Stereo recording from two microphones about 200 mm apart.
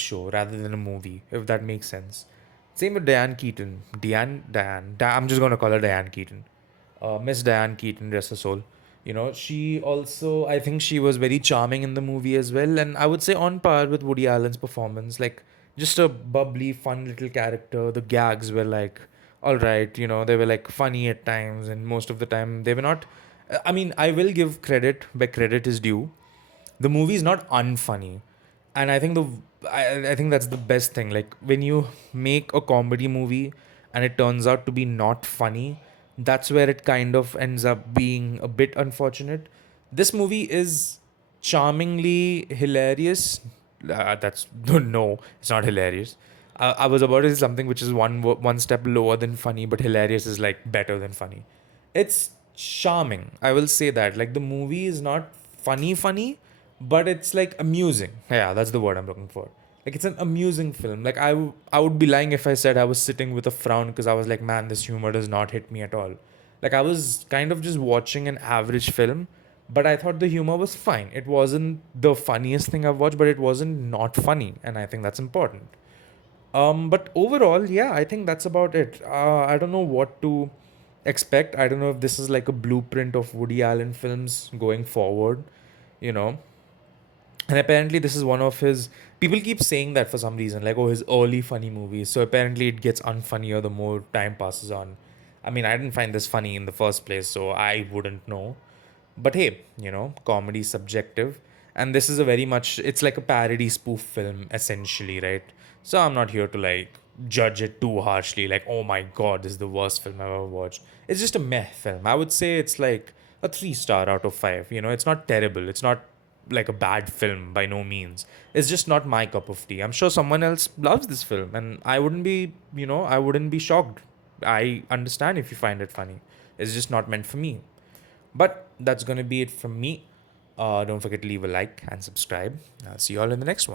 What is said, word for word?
show rather than a movie, if that makes sense. Same with Diane Keaton. Diane, Diane, Di- I'm just going to call her Diane Keaton. Uh, Miss Diane Keaton, rest her soul. You know, she also, I think she was very charming in the movie as well. And I would say on par with Woody Allen's performance. Like, just a bubbly, fun little character. The gags were like, all right, you know, they were like funny at times. And most of the time, they were not. I mean, I will give credit where credit is due. The movie is not unfunny. And I think the I, I think that's the best thing. Like when you make a comedy movie and it turns out to be not funny, that's where it kind of ends up being a bit unfortunate. This movie is charmingly hilarious. Uh, that's no, it's not hilarious. Uh, I was about to say something which is one one step lower than funny, but hilarious is like better than funny. It's charming. I will say that. Like the movie is not funny, funny. But it's like amusing. Yeah, that's the word I'm looking for. Like it's an amusing film. Like I, w- I would be lying if I said I was sitting with a frown because I was like, man, this humor does not hit me at all. Like I was kind of just watching an average film, but I thought the humor was fine. It wasn't the funniest thing I've watched, but it wasn't not funny. And I think that's important. Um, but overall, yeah, I think that's about it. Uh, I don't know what to expect. I don't know if this is like a blueprint of Woody Allen films going forward, you know. And apparently this is one of his... People keep saying that for some reason, like, oh, his early funny movies. So apparently it gets unfunnier the more time passes on. I mean, I didn't find this funny in the first place, so I wouldn't know. But hey, you know, comedy is subjective. And this is a very much... It's like a parody spoof film, essentially, right? So I'm not here to, like, judge it too harshly. Like, oh my God, this is the worst film I've ever watched. It's just a meh film. I would say it's like a three star out of five. You know, it's not terrible. It's not... like a bad film by no means. It's just not my cup of tea. I'm sure someone else loves this film and I wouldn't be, you know, I wouldn't be shocked. I understand if you find it funny. It's just not meant for me. But that's going to be it from me. Uh, don't forget to leave a like and subscribe. I'll see you all in the next one.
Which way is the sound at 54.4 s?
30° right (ahead or behind).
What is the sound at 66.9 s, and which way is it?
Speech, 45° right (ahead or behind).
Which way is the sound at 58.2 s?
50° right (ahead or behind).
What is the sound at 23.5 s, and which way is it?
Speech, 40° right (ahead or behind).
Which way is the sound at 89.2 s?
45° right (ahead or behind).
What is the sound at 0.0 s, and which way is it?
Speech, 40° right (ahead or behind).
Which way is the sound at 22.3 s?
45° right (ahead or behind).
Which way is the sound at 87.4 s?
50° right (ahead or behind).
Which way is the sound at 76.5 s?
45° right (ahead or behind).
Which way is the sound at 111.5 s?
35° right (ahead or behind).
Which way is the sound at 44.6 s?
50° right (ahead or behind).